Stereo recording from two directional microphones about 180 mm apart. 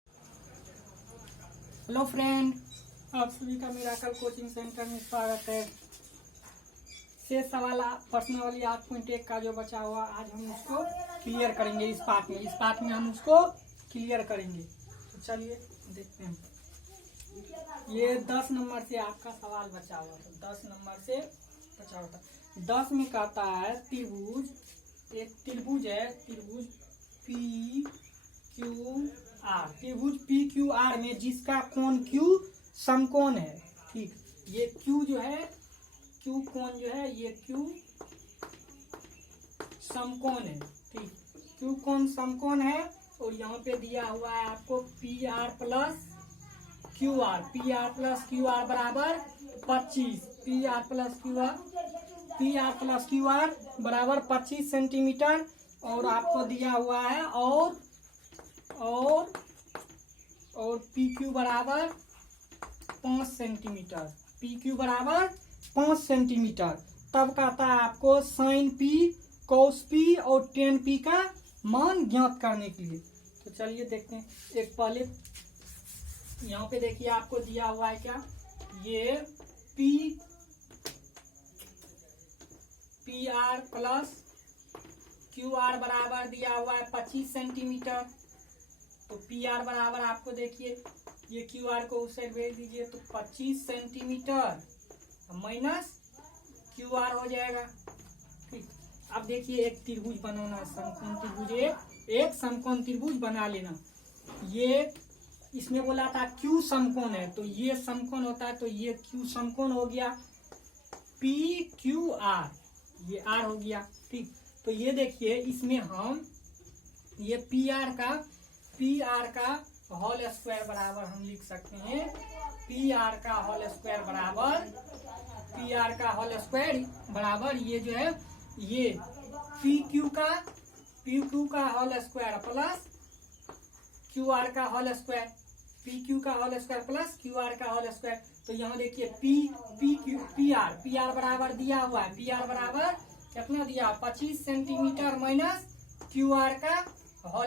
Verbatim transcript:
Hello friend, आप सभी का मिराकल कोचिंग सेंटर में स्वागत है। शेष सवाल प्रश्नावली आठ पॉइंट एक का जो बचा हुआ आज हम उसको क्लियर करेंगे। इस पार्ट में इस पार्ट में हम उसको क्लियर करेंगे। तो चलिए देखते हैं। ये दस नंबर से आपका सवाल बचा हुआ था। दस नंबर से बचा हुआ था। दस में कहता है त्रिभुज, एक त्रिभुज है, त्रिभुज पी क्यू आर। त्रिभुज पी क्यू आर में जिसका कोण क्यू समकोण है। ठीक, ये क्यू जो है, क्यू कोण जो है, ये क्यू समकोण है। ठीक, क्यू कोण समकोण है और यहाँ पे दिया हुआ है आपको P R plus Q R. P R plus Q R बराबर पच्चीस। P R plus Q R P R plus Q R बराबर पच्चीस सेंटीमीटर और आपको दिया हुआ है और और और पी क्यू बराबर पाँच सेंटीमीटर। पी क्यू बराबर पाँच सेंटीमीटर। तब कहता है आपको साइन पी, कॉस पी और टेन पी का मान ज्ञात करने के लिए। तो चलिए देखते हैं। एक पहले यहाँ पे देखिए आपको दिया हुआ है क्या, ये P P R plus Q R बराबर दिया हुआ है पच्चीस सेंटीमीटर। तो पी आर बराबर आपको देखिए, ये क्यू आर को उस साइड भेज दीजिए तो पच्चीस सेंटीमीटर माइनस क्यू आर हो जाएगा। ठीक, अब देखिए एक त्रिभुज बनाना, समकोण त्रिभुज, एक एक समकोण त्रिभुज बना लेना। ये इसमें बोला था क्यू समकोण है तो ये समकोण होता है, तो ये क्यू समकोण हो गया पी क्यू आर, ये आर हो गया। ठीक, तो ये देखिए इसमें हम ये पी आर का पी आर का होल स्क्वायर बराबर हम लिख सकते हैं। पी आर का होल स्क्वायर बराबर पी आर का होल स्क्वायर बराबर ये जो है ये पी क्यू का पी क्यू का whole square plus Q R का होल स्क्वायर। पी क्यू का whole square plus Q R का होल स्क्वायर। तो यहाँ देखिए P P Q P R P R बराबर दिया हुआ है, पी आर बराबर कितना दिया पच्चीस सेंटीमीटर माइनस क्यू आर का होल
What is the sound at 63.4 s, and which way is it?
A woman's voice, centre (ahead or behind).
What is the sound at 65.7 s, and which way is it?
Speech, 20° right (ahead or behind).